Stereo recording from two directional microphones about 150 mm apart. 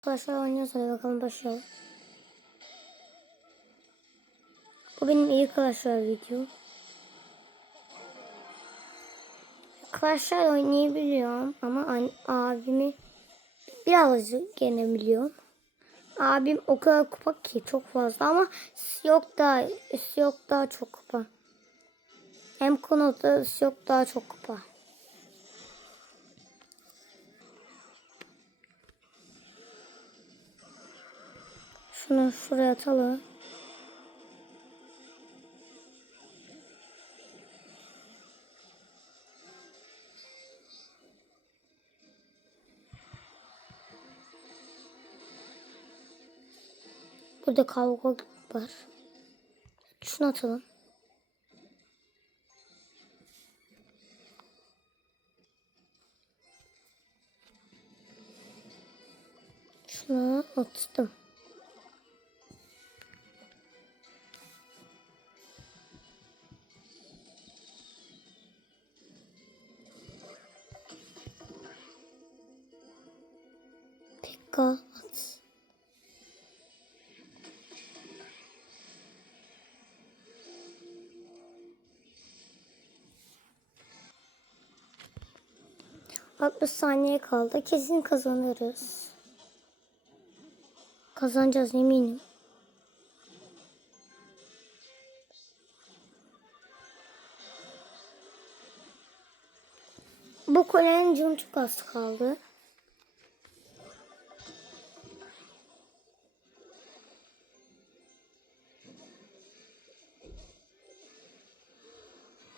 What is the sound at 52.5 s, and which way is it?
Music, 40° left (ahead or behind).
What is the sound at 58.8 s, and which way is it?
Music, 35° left (ahead or behind).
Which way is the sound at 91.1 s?
5° left (ahead or behind).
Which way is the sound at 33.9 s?
40° left (ahead or behind).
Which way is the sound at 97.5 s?
10° right (ahead or behind).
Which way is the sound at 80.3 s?
85° right.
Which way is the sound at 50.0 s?
Centre (ahead or behind).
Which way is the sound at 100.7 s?
20° right (ahead or behind).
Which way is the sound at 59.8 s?
5° left (ahead or behind).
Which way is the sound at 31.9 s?
10° left (ahead or behind).